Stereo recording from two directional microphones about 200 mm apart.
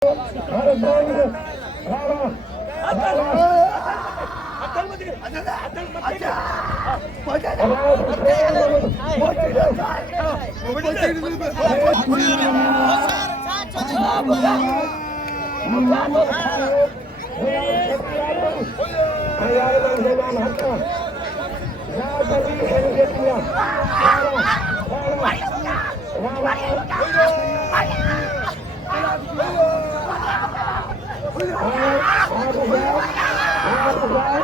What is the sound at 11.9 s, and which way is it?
A man's voice, 40° right (ahead or behind).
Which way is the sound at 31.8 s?
5° right (ahead or behind).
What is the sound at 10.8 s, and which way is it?
Speech, centre (ahead or behind).